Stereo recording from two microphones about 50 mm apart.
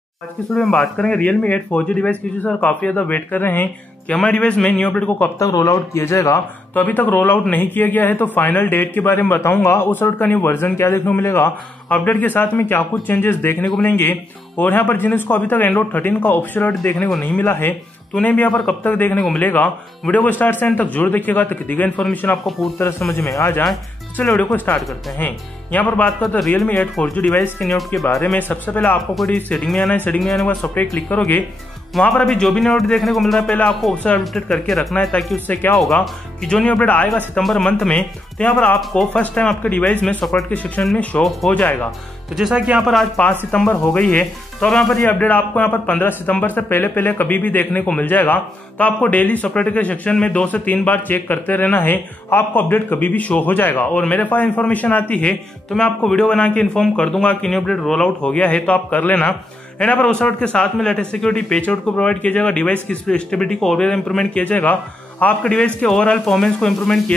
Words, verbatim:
आज की वीडियो में बात करेंगे Realme eight four G device की, जो सर काफी ज्यादा वेट कर रहे हैं कि हमारे डिवाइस में न्यू अपडेट को कब तक रोल आउट किया जाएगा। तो अभी तक रोल आउट नहीं किया गया है, तो फाइनल डेट के बारे में बताऊंगा, उस अपडेट का न्यू वर्जन क्या देखने को मिलेगा, अपडेट के साथ में क्या कुछ चेंजेस देखने को मिलेंगे, और यहाँ पर जिनको अभी तक एंड्रॉइड थर्टीन का ऑफिशियल अपडेट देखने को नहीं मिला है तो उन्हें भी यहाँ पर कब तक देखने को मिलेगा। वीडियो को स्टार्ट से एंड तक जरूर देखिएगा ताकि दी गई इन्फॉर्मेशन आपको पूरी तरह समझ में आ जाए। तो चलिए वीडियो को स्टार्ट करते हैं। यहाँ पर बात करते हैं Realme eight four G device के नोट के बारे में। सबसे पहले आपको कोई सेटिंग में आना है, सेटिंग में आने के बाद सॉफ्टवेयर क्लिक करोगे, वहां पर अभी जो भी न्यू अपडेट देखने को मिल रहा है पहले आपको उससे अपडेट करके रखना है, ताकि उससे क्या होगा कि जो न्यू अपडेट आएगा सितंबर मंथ में, तो यहाँ पर आपको फर्स्ट टाइम आपके डिवाइस में सॉफ्टवेयर के सेक्शन में शो हो जाएगा। तो जैसा कि यहाँ पर आज पांच सितंबर हो गई है, तो अब यहाँ पर ये अपडेट आपको यहाँ पर पंद्रह सितंबर से पहले पहले कभी भी देखने को मिल जाएगा। तो आपको डेली सॉफ्टवेयर के सेक्शन में दो से तीन बार चेक करते रहना है, आपको अपडेट कभी भी शो हो जाएगा। और मेरे पास इन्फॉर्मेशन आती है तो मैं आपको वीडियो बना के इन्फॉर्म कर दूंगा कि न्यू अपडेट रोल आउट हो गया है, तो आप कर लेना। यहाँ पर उस अपडेट के साथ में लेटेस्ट सिक्योरिटी पैच आउट को प्रोवाइड किया जाएगा, डिवाइस की स्टेबिलिटी को और इंप्रूवमेंट किया जाएगा, आपके डिवाइस के ओवरऑल परफॉर्मेंस को इंप्रूवमेंट किया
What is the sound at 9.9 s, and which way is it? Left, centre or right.
A man's voice, left.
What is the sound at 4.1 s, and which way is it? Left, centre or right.
A man's voice, left.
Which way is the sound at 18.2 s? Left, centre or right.
Left.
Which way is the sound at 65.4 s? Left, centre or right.
Centre.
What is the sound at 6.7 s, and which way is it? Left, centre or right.
A man's voice, left.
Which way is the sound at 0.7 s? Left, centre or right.
Left.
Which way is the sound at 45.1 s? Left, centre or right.
Left.